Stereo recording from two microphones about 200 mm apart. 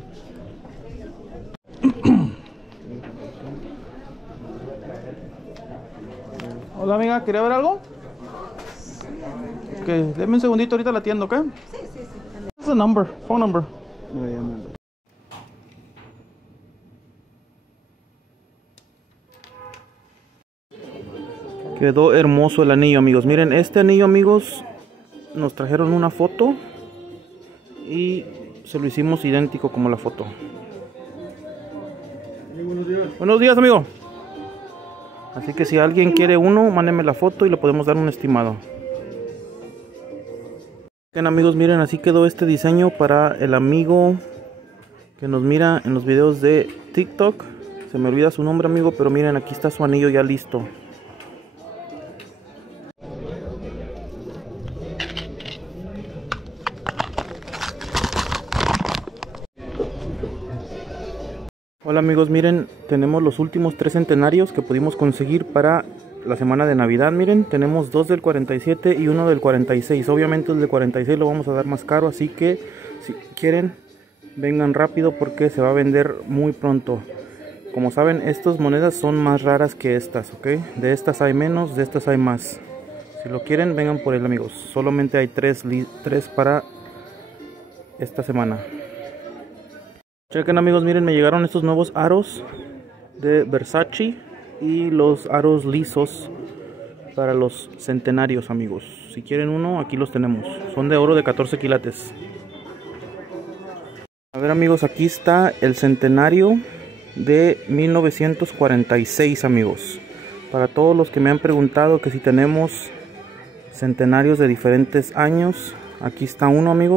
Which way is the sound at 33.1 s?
15° right (ahead or behind).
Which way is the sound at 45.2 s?
20° right (ahead or behind).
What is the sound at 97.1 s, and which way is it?
Speech, 15° right (ahead or behind).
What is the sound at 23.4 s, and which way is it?
Speech, 20° right (ahead or behind).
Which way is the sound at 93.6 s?
15° right (ahead or behind).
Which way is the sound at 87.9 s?
15° right (ahead or behind).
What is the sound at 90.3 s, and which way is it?
Speech, 15° right (ahead or behind).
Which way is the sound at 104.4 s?
15° right (ahead or behind).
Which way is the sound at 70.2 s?
15° right (ahead or behind).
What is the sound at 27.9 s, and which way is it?
Speech, 15° right (ahead or behind).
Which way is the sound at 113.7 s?
10° right (ahead or behind).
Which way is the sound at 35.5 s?
20° right (ahead or behind).